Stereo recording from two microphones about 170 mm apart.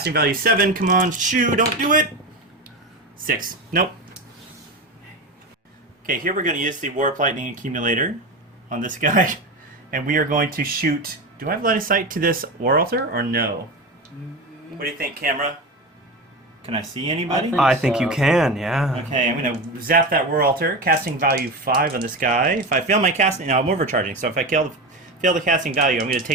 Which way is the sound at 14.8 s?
60° right (ahead or behind).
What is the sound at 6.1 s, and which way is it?
Speech, 55° right (ahead or behind).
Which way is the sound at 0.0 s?
65° right (ahead or behind).